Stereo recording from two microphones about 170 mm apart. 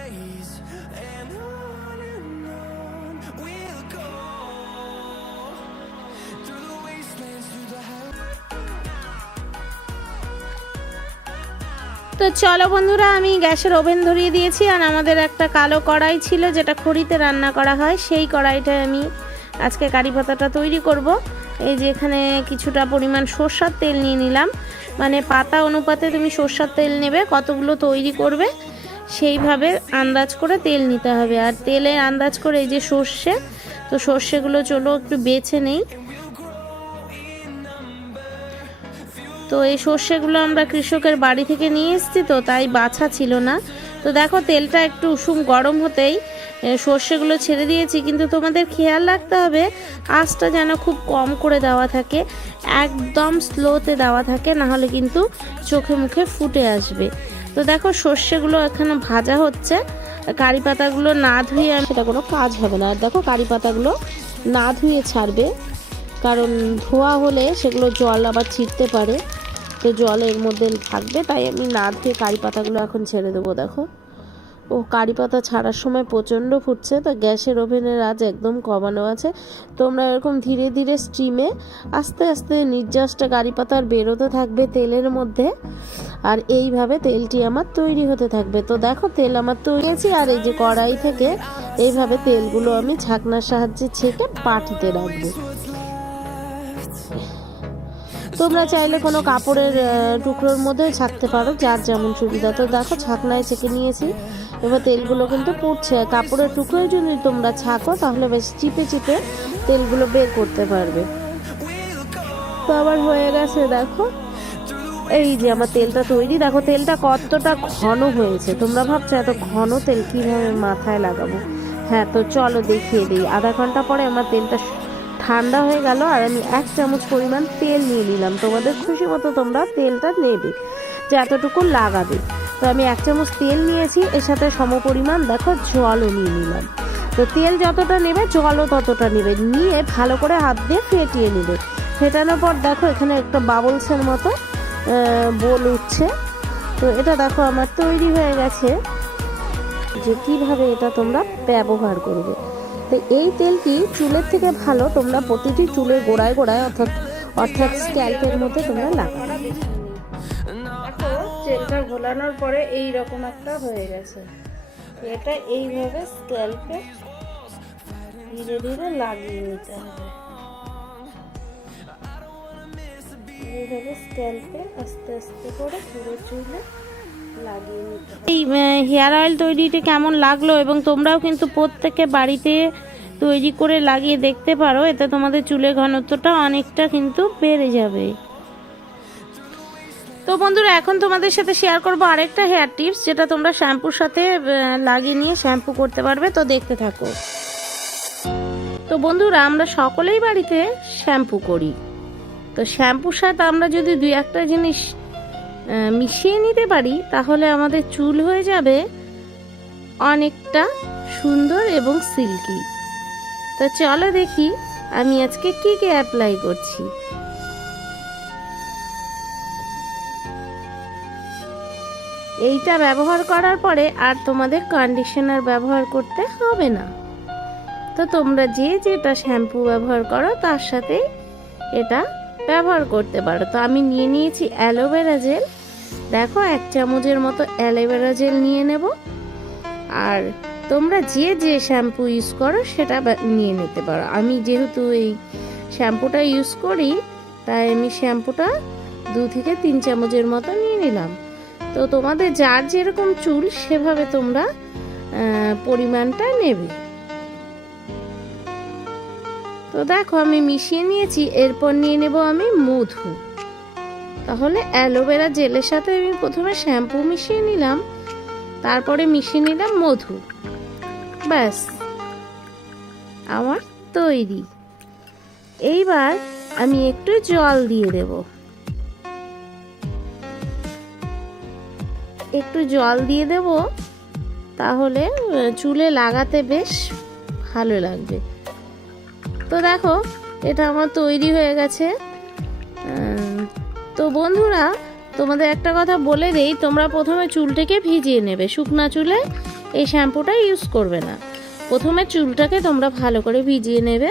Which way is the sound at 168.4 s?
Centre (ahead or behind).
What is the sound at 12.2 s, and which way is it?
A woman's voice, centre (ahead or behind).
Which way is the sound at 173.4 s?
Centre (ahead or behind).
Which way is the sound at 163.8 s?
20° left (ahead or behind).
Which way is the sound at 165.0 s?
10° left (ahead or behind).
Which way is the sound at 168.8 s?
10° left (ahead or behind).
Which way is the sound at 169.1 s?
Centre (ahead or behind).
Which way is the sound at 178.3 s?
10° right (ahead or behind).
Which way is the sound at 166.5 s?
Centre (ahead or behind).